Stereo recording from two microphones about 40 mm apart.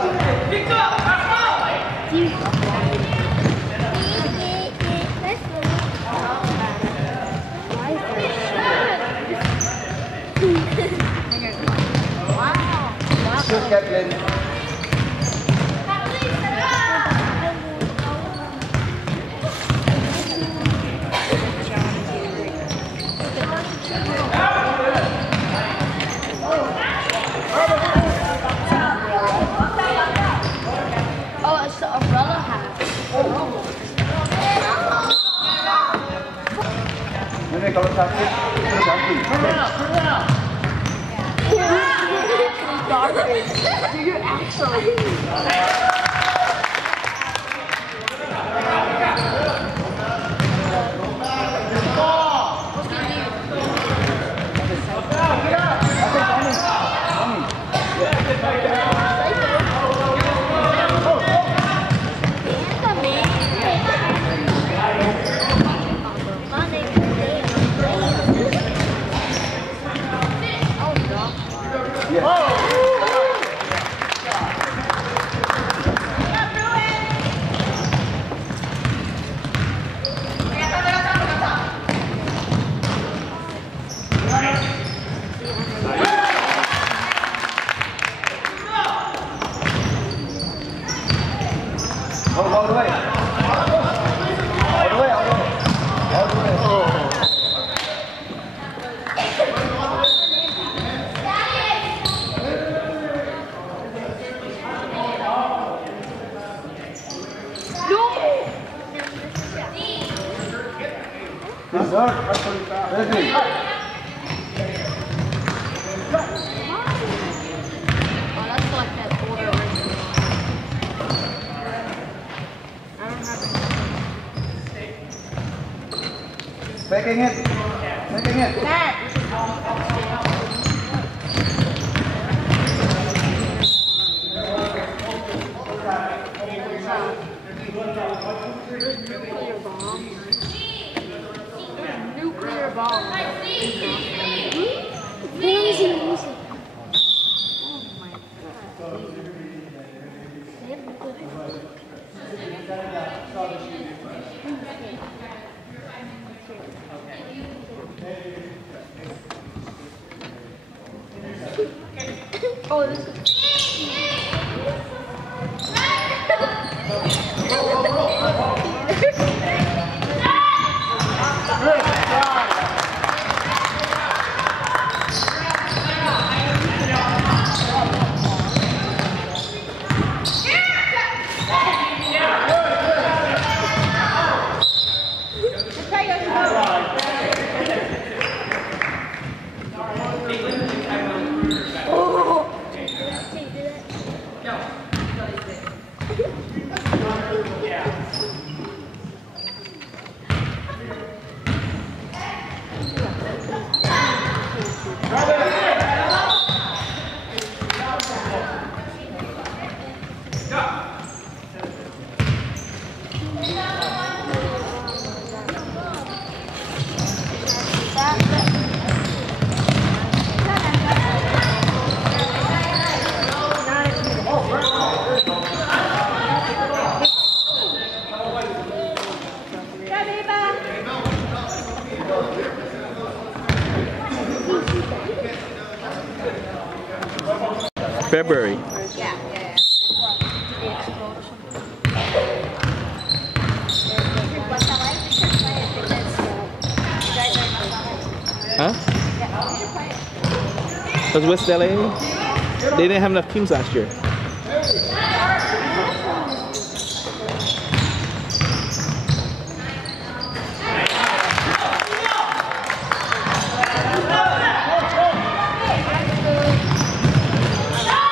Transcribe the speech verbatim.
Shoot, Kathleen. Oh, it's the umbrella hat. Ini kalau sakit, terus ganti. Do you actually? Go, all the way. All the way, all the way. All the way. Oh. No! Dessert. Ready. Taking it. Taking it. Matt. Nuclear bomb. Easy, easy. Oh my God. Oh, this is. February. Yeah, yeah, yeah. Huh? Because West L A, they didn't have enough teams last year.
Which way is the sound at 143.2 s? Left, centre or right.
Centre.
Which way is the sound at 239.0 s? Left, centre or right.
Centre.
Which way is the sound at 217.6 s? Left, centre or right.
Right.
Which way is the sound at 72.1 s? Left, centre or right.
Centre.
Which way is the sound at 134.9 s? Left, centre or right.
Right.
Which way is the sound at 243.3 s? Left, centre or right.
Centre.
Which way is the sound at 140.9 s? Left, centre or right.
Right.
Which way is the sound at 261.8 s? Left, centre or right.
Centre.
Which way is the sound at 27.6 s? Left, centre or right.
Centre.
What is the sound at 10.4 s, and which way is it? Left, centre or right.
Basketball bounce, centre.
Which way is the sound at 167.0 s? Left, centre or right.
Right.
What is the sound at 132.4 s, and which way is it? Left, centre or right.
Basketball bounce, centre.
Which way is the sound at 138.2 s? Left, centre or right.
Centre.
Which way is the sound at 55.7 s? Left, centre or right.
Centre.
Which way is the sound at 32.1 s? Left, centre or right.
Right.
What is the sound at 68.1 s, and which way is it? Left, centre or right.
Basketball bounce, centre.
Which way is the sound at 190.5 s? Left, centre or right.
Centre.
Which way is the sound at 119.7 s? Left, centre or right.
Centre.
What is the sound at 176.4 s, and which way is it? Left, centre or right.
Basketball bounce, centre.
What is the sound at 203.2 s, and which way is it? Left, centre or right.
Basketball bounce, centre.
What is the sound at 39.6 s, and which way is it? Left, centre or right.
Basketball bounce, centre.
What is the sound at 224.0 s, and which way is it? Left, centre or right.
Basketball bounce, centre.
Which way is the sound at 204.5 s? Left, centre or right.
Centre.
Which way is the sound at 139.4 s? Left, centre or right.
Right.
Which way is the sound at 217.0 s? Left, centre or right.
Centre.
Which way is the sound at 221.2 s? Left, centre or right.
Centre.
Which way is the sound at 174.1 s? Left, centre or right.
Centre.